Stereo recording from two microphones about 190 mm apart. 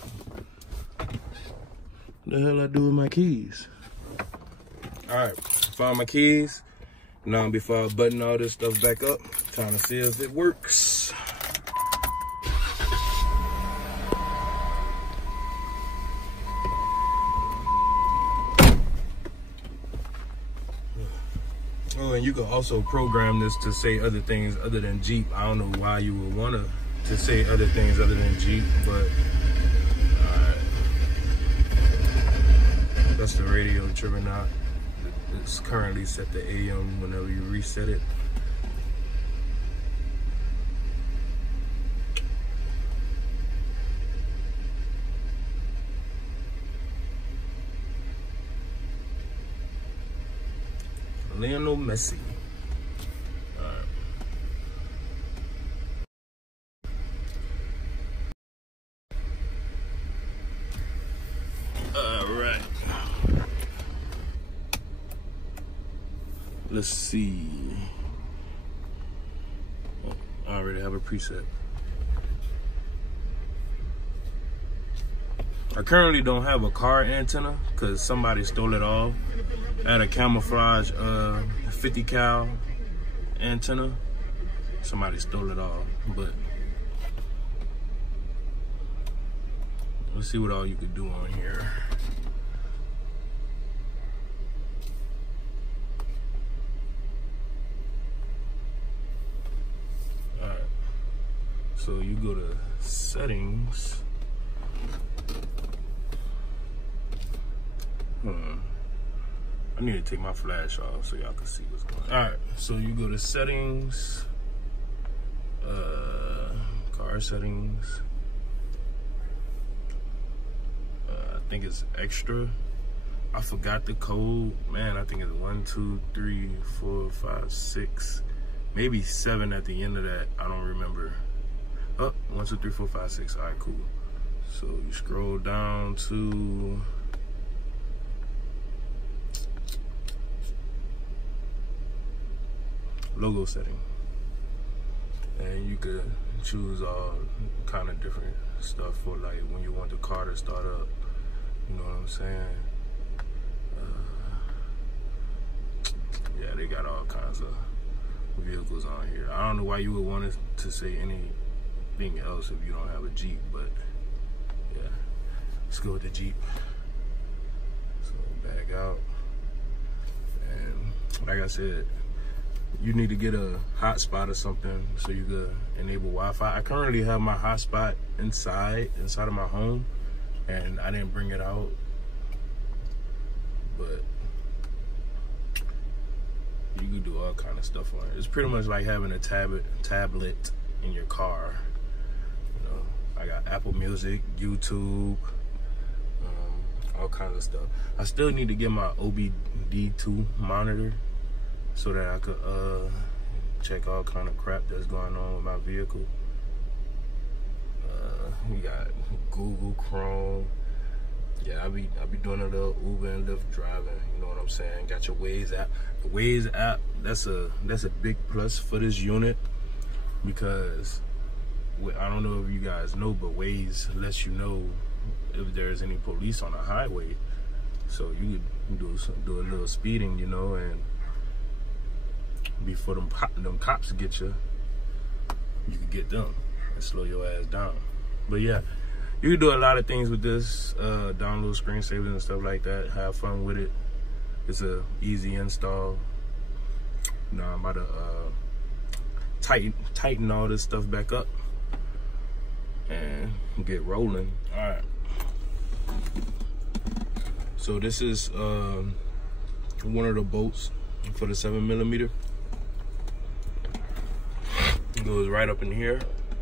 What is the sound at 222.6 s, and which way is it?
Speech, 15° left (ahead or behind).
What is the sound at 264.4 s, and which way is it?
Speech, centre (ahead or behind).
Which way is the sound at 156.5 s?
15° left (ahead or behind).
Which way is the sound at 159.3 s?
10° left (ahead or behind).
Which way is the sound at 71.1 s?
15° left (ahead or behind).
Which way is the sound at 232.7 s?
15° left (ahead or behind).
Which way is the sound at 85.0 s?
20° left (ahead or behind).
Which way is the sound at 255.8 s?
10° left (ahead or behind).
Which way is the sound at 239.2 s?
10° left (ahead or behind).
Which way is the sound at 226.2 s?
20° left (ahead or behind).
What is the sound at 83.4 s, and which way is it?
Speech, 20° left (ahead or behind).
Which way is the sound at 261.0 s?
Centre (ahead or behind).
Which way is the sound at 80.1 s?
20° left (ahead or behind).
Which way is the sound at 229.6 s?
15° left (ahead or behind).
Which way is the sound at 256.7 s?
10° left (ahead or behind).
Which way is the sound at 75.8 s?
20° left (ahead or behind).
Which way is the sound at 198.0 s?
20° left (ahead or behind).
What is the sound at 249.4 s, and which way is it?
Speech, 15° left (ahead or behind).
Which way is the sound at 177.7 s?
15° left (ahead or behind).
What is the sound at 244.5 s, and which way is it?
Speech, 15° left (ahead or behind).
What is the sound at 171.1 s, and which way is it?
Speech, 15° left (ahead or behind).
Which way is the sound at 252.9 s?
5° left (ahead or behind).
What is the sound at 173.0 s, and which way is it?
Speech, 10° left (ahead or behind).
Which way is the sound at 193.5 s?
20° left (ahead or behind).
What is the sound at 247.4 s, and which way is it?
Speech, 15° left (ahead or behind).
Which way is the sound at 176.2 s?
20° left (ahead or behind).